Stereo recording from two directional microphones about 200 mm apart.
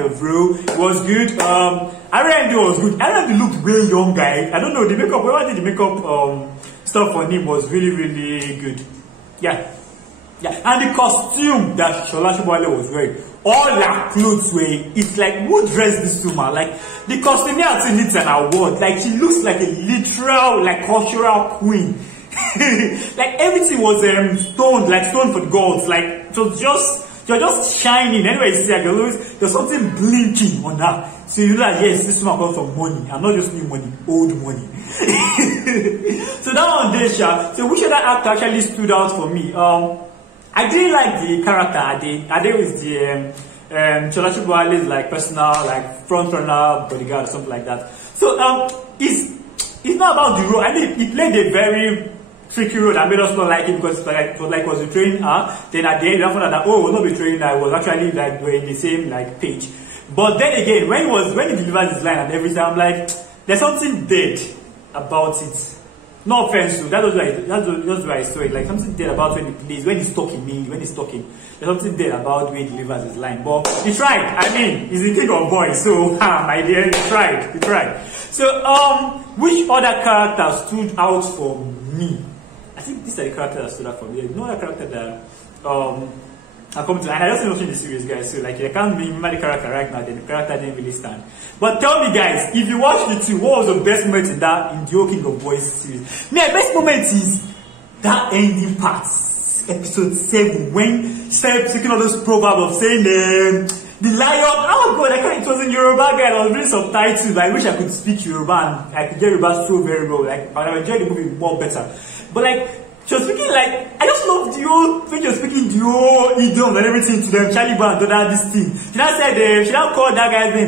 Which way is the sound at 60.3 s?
10° left (ahead or behind).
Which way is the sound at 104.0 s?
10° left (ahead or behind).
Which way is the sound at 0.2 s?
Centre (ahead or behind).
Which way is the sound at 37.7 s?
10° left (ahead or behind).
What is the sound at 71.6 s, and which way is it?
A man's voice, 10° left (ahead or behind).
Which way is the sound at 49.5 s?
10° left (ahead or behind).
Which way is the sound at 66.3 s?
10° left (ahead or behind).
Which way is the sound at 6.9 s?
10° left (ahead or behind).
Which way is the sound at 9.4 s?
10° left (ahead or behind).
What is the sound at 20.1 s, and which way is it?
A man's voice, 10° left (ahead or behind).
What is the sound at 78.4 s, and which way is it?
A man's voice, 5° left (ahead or behind).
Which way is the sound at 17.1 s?
10° left (ahead or behind).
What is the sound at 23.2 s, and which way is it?
A man's voice, 10° left (ahead or behind).